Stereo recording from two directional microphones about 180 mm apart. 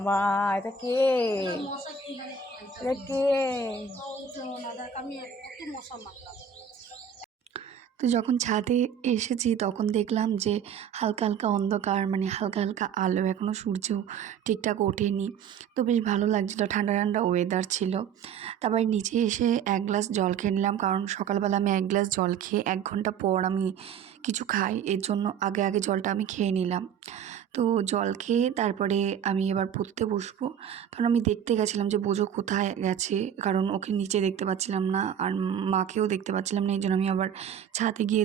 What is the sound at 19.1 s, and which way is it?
Speech, 45° right (ahead or behind).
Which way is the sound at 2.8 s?
15° left (ahead or behind).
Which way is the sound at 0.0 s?
10° left (ahead or behind).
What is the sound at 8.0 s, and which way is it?
Speech, 40° right (ahead or behind).